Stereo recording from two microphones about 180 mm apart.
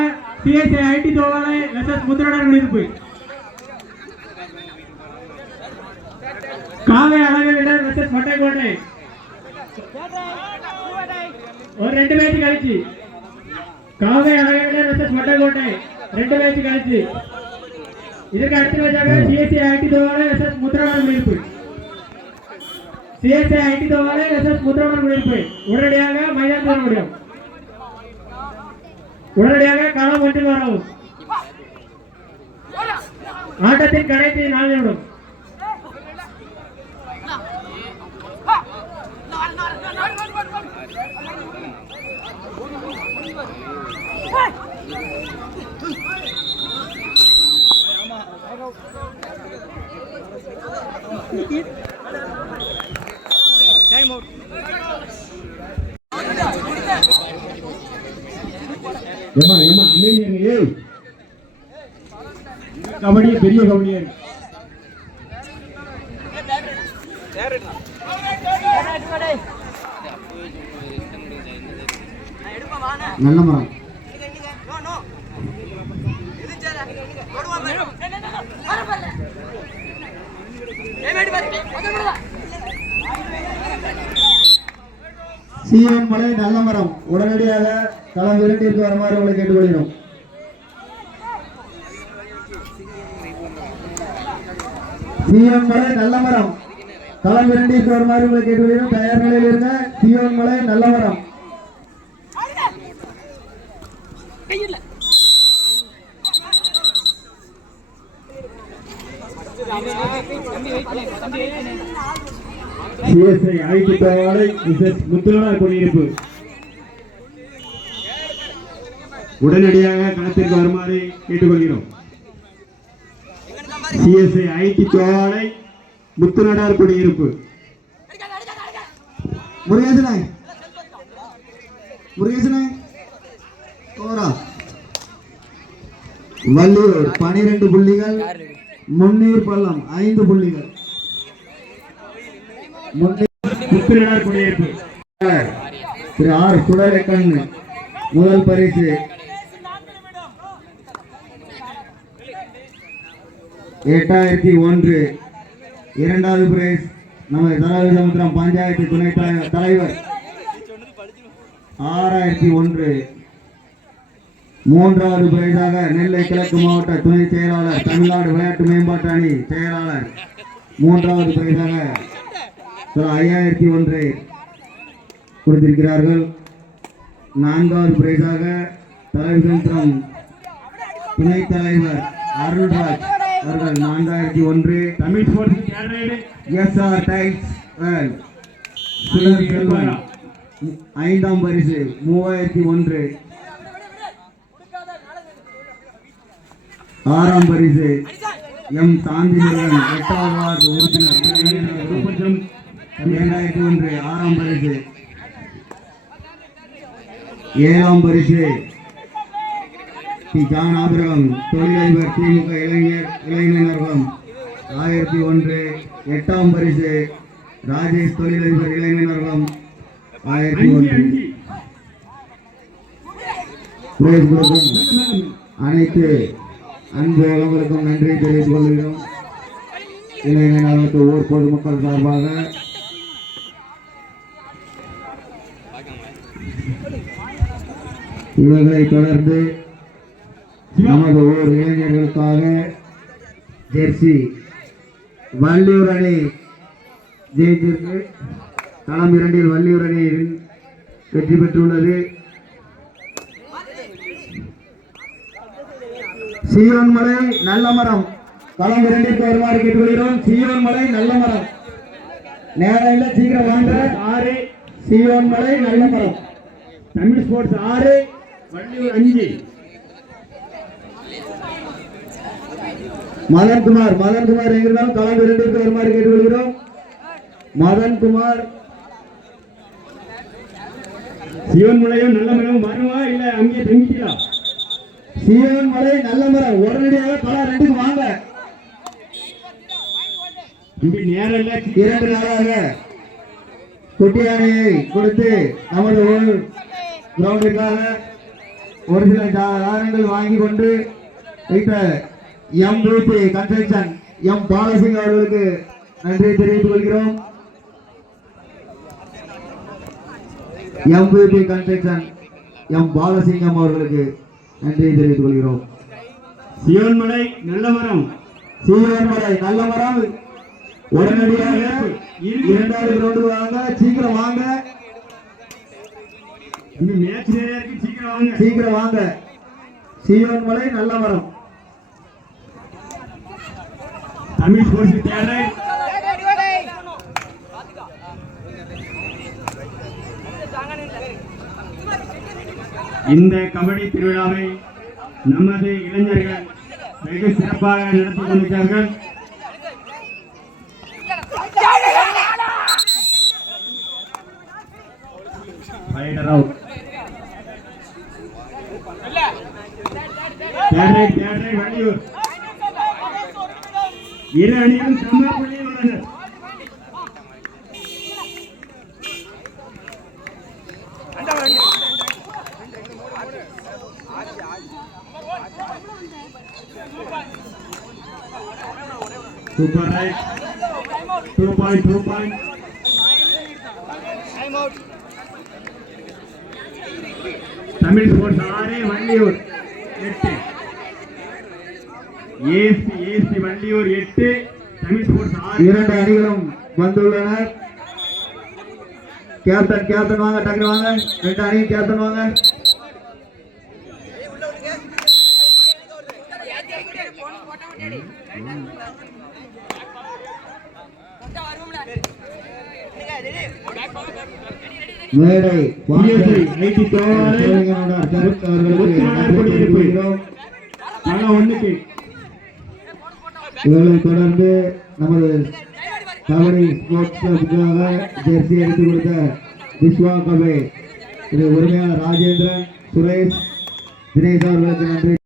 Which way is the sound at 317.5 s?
25° right (ahead or behind).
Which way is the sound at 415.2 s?
25° right (ahead or behind).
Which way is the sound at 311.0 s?
20° right (ahead or behind).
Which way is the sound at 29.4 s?
50° right (ahead or behind).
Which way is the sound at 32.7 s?
15° left (ahead or behind).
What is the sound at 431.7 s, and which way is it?
Speech, 40° right (ahead or behind).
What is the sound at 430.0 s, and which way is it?
Speech, 35° right (ahead or behind).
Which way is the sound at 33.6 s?
50° right (ahead or behind).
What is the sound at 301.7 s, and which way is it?
A man's voice, 20° right (ahead or behind).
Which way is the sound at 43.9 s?
Centre (ahead or behind).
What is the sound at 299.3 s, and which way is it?
A man's voice, 20° right (ahead or behind).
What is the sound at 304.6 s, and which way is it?
A man's voice, centre (ahead or behind).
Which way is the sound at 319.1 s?
15° right (ahead or behind).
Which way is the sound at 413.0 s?
10° left (ahead or behind).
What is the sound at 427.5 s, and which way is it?
Speech, 25° right (ahead or behind).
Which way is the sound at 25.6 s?
50° right (ahead or behind).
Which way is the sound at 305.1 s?
20° right (ahead or behind).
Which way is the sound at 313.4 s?
25° right (ahead or behind).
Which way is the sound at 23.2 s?
50° right (ahead or behind).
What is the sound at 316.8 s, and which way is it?
A man's voice, 10° right (ahead or behind).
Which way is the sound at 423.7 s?
25° right (ahead or behind).